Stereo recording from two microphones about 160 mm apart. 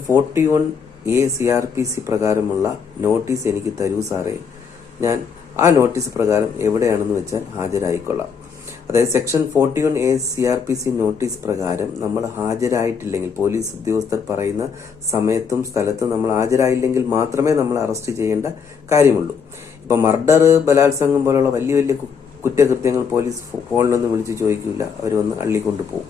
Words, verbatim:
Forty one A C R P C പ്രകാരമുള്ള notice എനിക്ക് തരൂ സാറേ, ഞാൻ ആ നോട്ടീസ് പ്രകാരം എവിടെയാണെന്ന് വെച്ചാൽ ഹാജരായിക്കൊള്ളാം. അതായത് section forty one A C R P C notice പ്രകാരം നമ്മൾ ഹാജരായിട്ടില്ലെങ്കിൽ, പോലീസ് ഉദ്യോഗസ്ഥർ പറയുന്ന സമയത്തും സ്ഥലത്തും നമ്മൾ ഹാജരായില്ലെങ്കിൽ മാത്രമേ നമ്മൾ അറസ്റ്റ് ചെയ്യേണ്ട കാര്യമുള്ളൂ. ഇപ്പൊ മർഡർ, ബലാത്സംഗം പോലുള്ള വലിയ വലിയ കുറ്റകൃത്യങ്ങൾ പോലീസ് ഫോണിലൊന്നും വിളിച്ച് ചോദിക്കില്ല, അവർ വന്ന് അള്ളിക്കൊണ്ടു പോകും.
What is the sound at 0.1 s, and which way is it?
Speech, 20° right (ahead or behind).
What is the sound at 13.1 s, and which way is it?
A man's voice, 15° right (ahead or behind).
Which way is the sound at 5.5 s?
20° right (ahead or behind).